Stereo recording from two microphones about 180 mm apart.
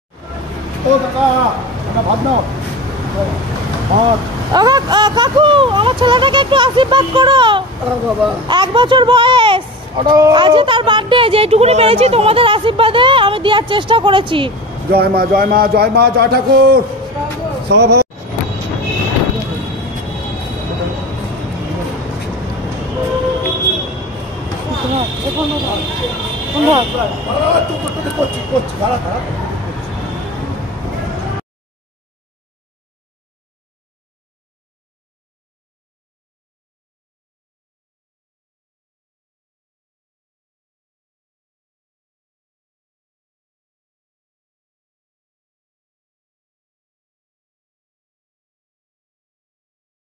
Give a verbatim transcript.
ও কাকা একটা ভাত নাও ভাত। কাকু আমার ছেলেটাকে একটু আশীর্বাদ করো। এক বছর বয়স, আজকে তার বার্থডে। যেটুকুনি পেরেছি তোমাদের আশীর্বাদে আমি দেওয়ার চেষ্টা করেছি। জয় মা জয় মা জয় মা জয় ঠাকুর। সব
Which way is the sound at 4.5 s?
20° right (ahead or behind).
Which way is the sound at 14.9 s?
55° right (ahead or behind).